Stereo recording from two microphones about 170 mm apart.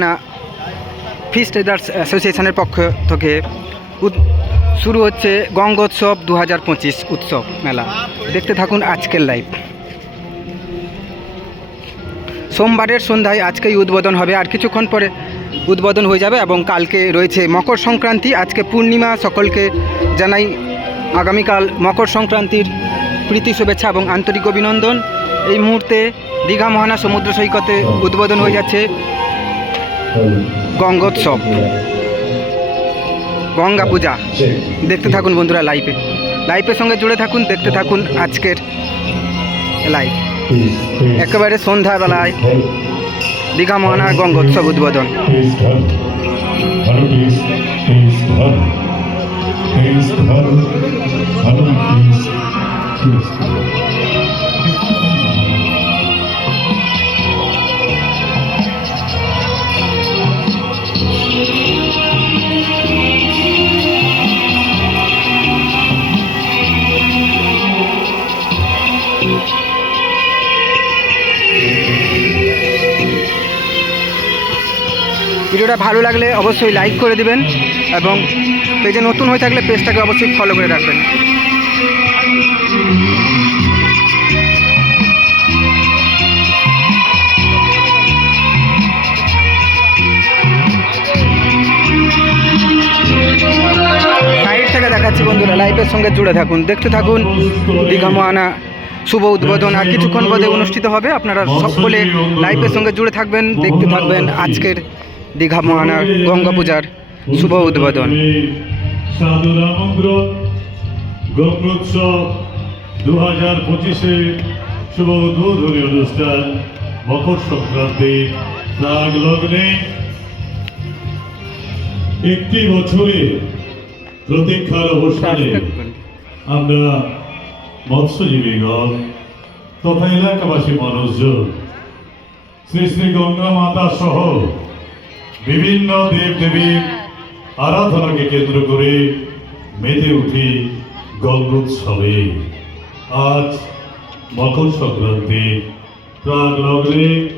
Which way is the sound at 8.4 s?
15° right (ahead or behind).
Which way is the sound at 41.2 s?
20° right (ahead or behind).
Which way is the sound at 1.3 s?
10° right (ahead or behind).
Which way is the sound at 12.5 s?
15° right (ahead or behind).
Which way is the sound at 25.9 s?
10° right (ahead or behind).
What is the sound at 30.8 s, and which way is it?
Speech, 5° left (ahead or behind).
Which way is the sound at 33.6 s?
10° right (ahead or behind).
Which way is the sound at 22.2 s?
35° right (ahead or behind).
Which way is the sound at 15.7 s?
35° right (ahead or behind).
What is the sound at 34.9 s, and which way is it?
Speech, 20° right (ahead or behind).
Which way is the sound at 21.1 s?
15° right (ahead or behind).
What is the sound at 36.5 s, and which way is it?
Speech, 10° right (ahead or behind).